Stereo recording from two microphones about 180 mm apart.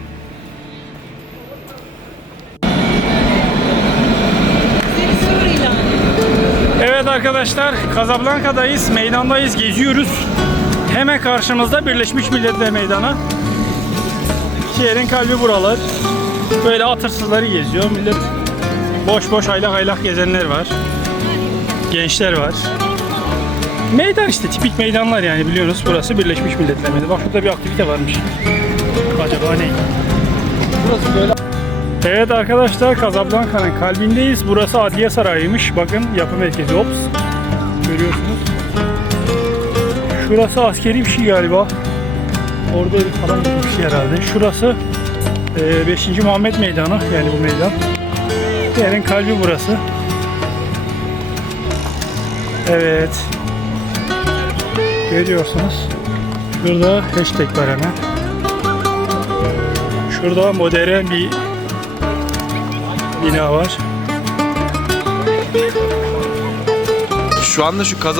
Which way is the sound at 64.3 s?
Centre (ahead or behind).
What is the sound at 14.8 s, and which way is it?
Speech, 15° left (ahead or behind).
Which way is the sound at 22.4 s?
20° left (ahead or behind).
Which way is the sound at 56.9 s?
20° left (ahead or behind).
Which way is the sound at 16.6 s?
Centre (ahead or behind).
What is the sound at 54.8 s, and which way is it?
Music, 20° left (ahead or behind).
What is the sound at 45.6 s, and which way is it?
Speech, 10° left (ahead or behind).